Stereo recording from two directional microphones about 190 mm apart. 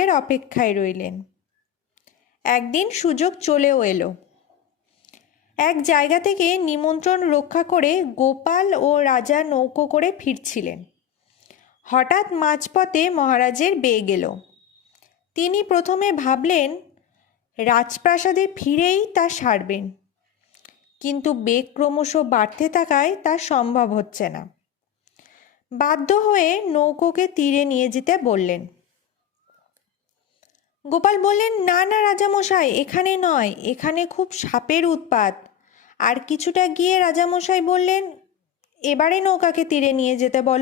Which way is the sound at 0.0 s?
40° left (ahead or behind).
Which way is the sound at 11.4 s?
40° left (ahead or behind).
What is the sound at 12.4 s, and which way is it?
A woman's voice, 45° left (ahead or behind).